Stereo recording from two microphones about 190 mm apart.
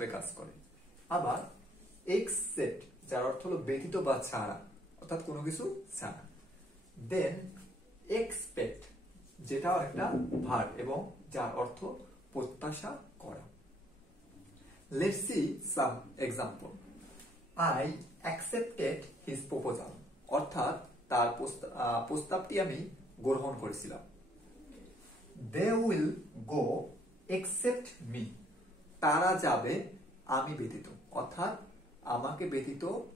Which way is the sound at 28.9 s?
15° left (ahead or behind).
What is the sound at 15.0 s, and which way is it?
Speech, 15° left (ahead or behind).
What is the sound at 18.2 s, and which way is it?
Speech, 10° left (ahead or behind).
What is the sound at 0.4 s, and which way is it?
Speech, 10° left (ahead or behind).